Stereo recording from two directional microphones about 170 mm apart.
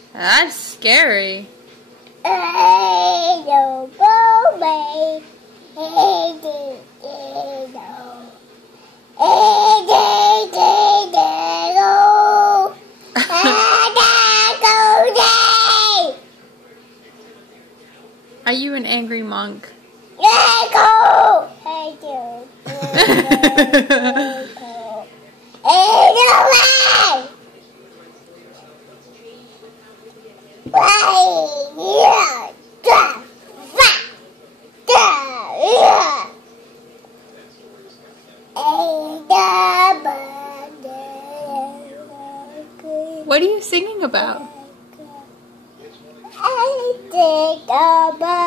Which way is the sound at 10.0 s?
35° left (ahead or behind).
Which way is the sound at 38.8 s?
10° right (ahead or behind).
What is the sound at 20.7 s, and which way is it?
Speech, 10° left (ahead or behind).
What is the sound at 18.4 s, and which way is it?
A woman's voice, 25° right (ahead or behind).